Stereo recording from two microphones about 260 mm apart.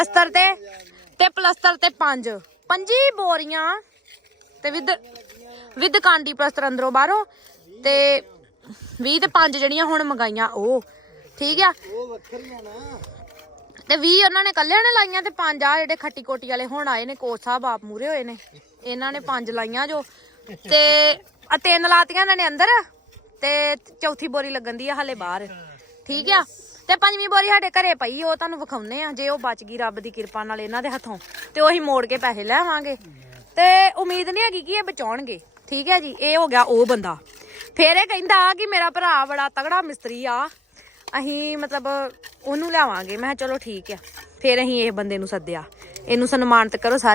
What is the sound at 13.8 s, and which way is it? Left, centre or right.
A woman's voice, centre.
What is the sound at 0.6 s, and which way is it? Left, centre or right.
Speech, right.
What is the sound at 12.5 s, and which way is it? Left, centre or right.
Speech, right.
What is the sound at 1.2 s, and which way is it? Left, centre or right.
A woman's voice, right.